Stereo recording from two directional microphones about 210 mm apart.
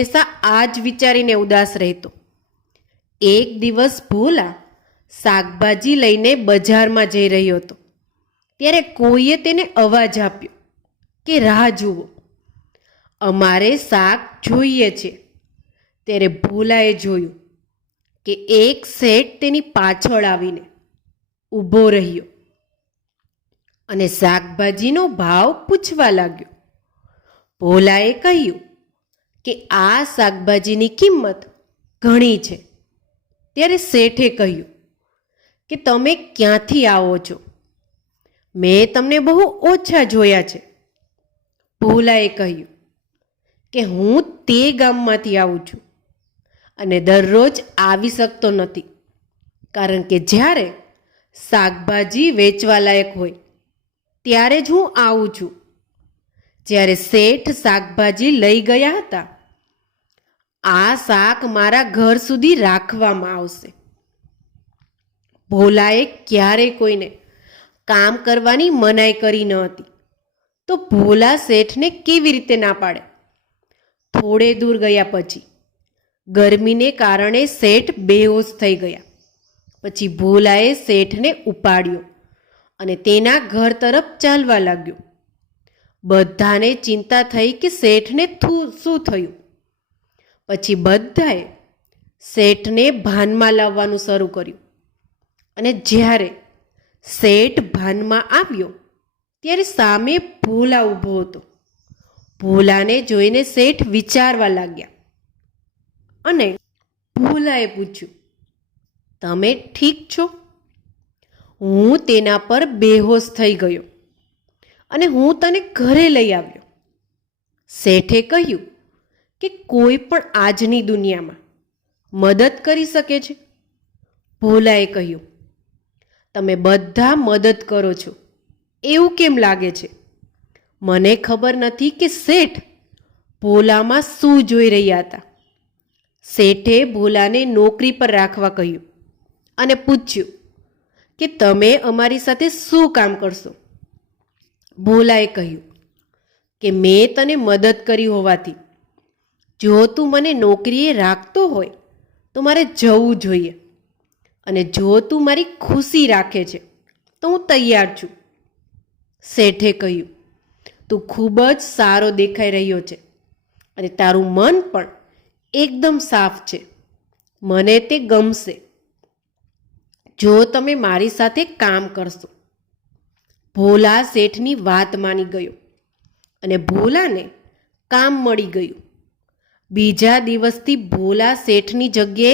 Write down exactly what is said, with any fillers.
આ જ વિચારીને ઉદાસ રહેતો. એક દિવસ ભોલા શાકભાજી લઈને બજારમાં જઈ રહ્યો હતો. ત્યારે કોઈએ તેને અવાજ આપ્યો કે રાહ જુઓ, અમારે શાક જોઈએ છે. ત્યારે ભોલાએ જોયું કે એક શેઠ તેની પાછળ આવીને ઊભો રહ્યો અને શાકભાજીનો ભાવ પૂછવા લાગ્યો. ભોલાએ કહ્યું કે આ શાકભાજીની કિંમત ઘણી છે. ત્યારે શેઠે કહ્યું કે તમે ક્યાંથી આવો છો? મેં તમને બહુ ઓછા જોયા છે. ભોલાએ કહ્યું કે હું તે ગામમાંથી આવું છું અને દરરોજ આવી શકતો નથી, કારણ કે જ્યારે શાકભાજી વેચવા લાયક હોય ત્યારે જ હું આવું છું. જ્યારે શેઠ શાકભાજી લઈ ગયા હતા, આ શાક મારા ઘર સુધી રાખવામાં આવશે. ભોલાએ ક્યારેય કોઈને કામ કરવાની મનાઈ કરી ન હતી, તો ભોલા શેઠને કેવી રીતે ના પાડે? થોડે દૂર ગયા પછી ગરમીને કારણે શેઠ બેહોશ થઈ ગયા. પછી ભોલાએ શેઠને ઉપાડ્યો અને તેના ઘર તરફ ચાલવા લાગ્યો. બધાને ચિંતા થઈ કે શેઠને શું થયું. પછી બધાએ શેઠને ભાનમાં લાવવાનું શરૂ કર્યું અને જ્યારે શેઠ ભાનમાં આવ્યો ત્યારે સામે ભોલા ઊભો હતો. ભોલાને જોઈને શેઠ વિચારવા લાગ્યા અને ભોલાએ પૂછ્યું, તમે ઠીક છો? હું તેના પર બેહોશ થઈ ગયો અને હું તને ઘરે લઈ આવ્યો. શેઠે કહ્યું કે કોઈ પણ આજની દુનિયામાં મદદ કરી શકે છે. ભોલાએ કહ્યું, તમે બધા મદદ કરો છો એવું કેમ લાગે છે? મને ખબર નથી કે શેઠ ભોલામાં શું જોઈ રહ્યા હતા. શેઠે ભોલાને નોકરી પર રાખવા કહ્યું અને પૂછ્યું કે તમે અમારી સાથે શું કામ કરશો? ભોલાએ કહ્યું કે મેં તને મદદ કરી હોવાથી જો તું મને નોકરીએ રાખતો હોય તો મારે જવું જોઈએ, અને જો તું મારી ખુશી રાખે છે તો હું તૈયાર છું. શેઠે કહ્યું, તું ખૂબ જ સારો દેખાઈ રહ્યો છે અને તારું મન પણ એકદમ સાફ છે. મને તે ગમશે જો તમે મારી સાથે કામ કરશો. ભોલા શેઠની વાત માની ગયો અને ભોલાને કામ મળી ગયું. બીજા દિવસથી ભોલા શેઠની જગ્યાએ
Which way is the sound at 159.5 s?
40° left (ahead or behind).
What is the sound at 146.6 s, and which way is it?
A woman's voice, 40° left (ahead or behind).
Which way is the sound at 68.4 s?
40° left (ahead or behind).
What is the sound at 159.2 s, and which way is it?
A woman's voice, 40° left (ahead or behind).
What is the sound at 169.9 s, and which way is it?
A woman's voice, 35° left (ahead or behind).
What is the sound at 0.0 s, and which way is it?
A woman's voice, 40° left (ahead or behind).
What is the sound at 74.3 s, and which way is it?
A woman's voice, 40° left (ahead or behind).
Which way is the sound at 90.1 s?
40° left (ahead or behind).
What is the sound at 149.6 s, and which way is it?
A woman's voice, 40° left (ahead or behind).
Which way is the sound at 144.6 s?
40° left (ahead or behind).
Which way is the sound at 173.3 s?
40° left (ahead or behind).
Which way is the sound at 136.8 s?
40° left (ahead or behind).